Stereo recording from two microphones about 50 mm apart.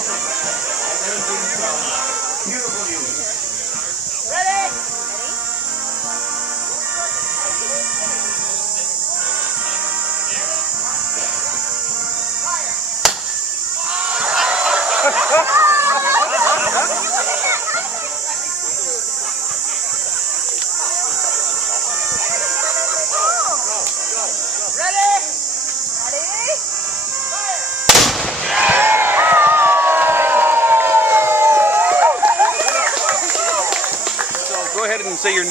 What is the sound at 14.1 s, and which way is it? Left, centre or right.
Fowl, right.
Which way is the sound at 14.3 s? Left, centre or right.
Right.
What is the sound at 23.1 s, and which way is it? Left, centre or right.
Music, right.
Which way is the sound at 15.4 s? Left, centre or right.
Right.